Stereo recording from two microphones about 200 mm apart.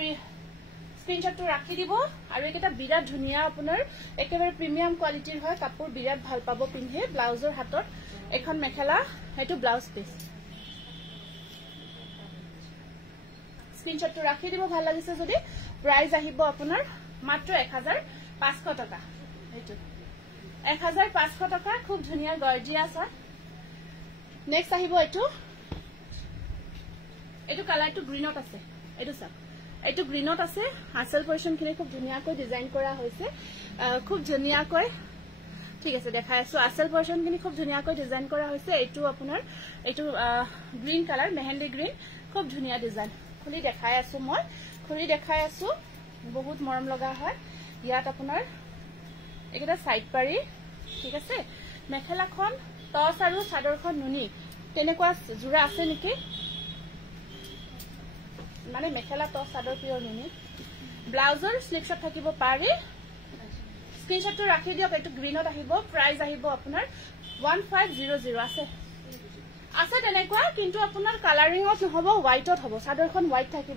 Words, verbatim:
স্ক্রিনশটটো ৰাখি দিব আৰু এটা বিৰাট ধুনিয়া আপোনাৰ একেবাৰে প্ৰিমিয়াম কোৱালিটিৰ হয় কাপোৰ বিৰাট ভাল পাব পিন্ধে ব্লাউজৰ হাতত এখন মেখেলা হেতু ব্লাউজ পিস স্ক্রিনশটটো ৰাখি দিব ভাল লাগিছে যদি প্ৰাইস আহিব আপোনাৰ মাত্ৰ এক হাজাৰ পাঁচশ টকা হেতু এক হাজাৰ পাঁচশ টকা খুব ধুনিয়া গৰ্জিয়াস হয় নেক্সট আহিব এটো এটো কালাৰটো গ্ৰীনত আছে এটো সব এটো গ্ৰীনত আছে আসল পোৰশন খিনি খুব ধুনিয়া কৈ ডিজাইন কৰা হৈছে খুব ধুনিয়া কৈ ঠিক আছে দেখাই আছো আসল পোৰশন খিনি খুব ধুনিয়া কৈ ডিজাইন কৰা হৈছে এটো আপোনাৰ এটো গ্ৰীন কালাৰ মেহেন্দি গ্ৰীন খুব ধুনিয়া ডিজাইন খুলি দেখাই আছো মই খুলি দেখাই আছো বহুত মৰম লগা হয় ইয়াত আপোনাৰ এটা সাইড পাৰি ঠিক আছে মেখেলাখন টস আৰু চাদৰখন নুনি তেনেকুৱা জোৰা আছে নেকি মানে মেখেলা টস চাদৰ পিয়ৰ নুনি ব্লাউজৰ স্লিপশট থাকিব পাৰি স্ক্রিনশটটো ৰাখি দিয়ক এটো গ্ৰীনত আহিব প্ৰাইস আহিব আপোনাৰ এক পাঁচ শূন্য শূন্য আছে আছে তেনেকুৱা কিন্তু আপোনাৰ কালাৰিংত নহব হোৱাইটত হ'ব চাদৰখন হোৱাইট থাকিব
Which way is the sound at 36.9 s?
15° right (ahead or behind).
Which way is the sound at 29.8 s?
10° right (ahead or behind).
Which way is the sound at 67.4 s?
15° right (ahead or behind).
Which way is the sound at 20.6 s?
15° right (ahead or behind).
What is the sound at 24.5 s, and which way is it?
A woman's voice, 15° right (ahead or behind).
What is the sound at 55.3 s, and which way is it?
A woman's voice, 15° right (ahead or behind).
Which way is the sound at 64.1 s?
10° right (ahead or behind).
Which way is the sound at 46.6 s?
15° right (ahead or behind).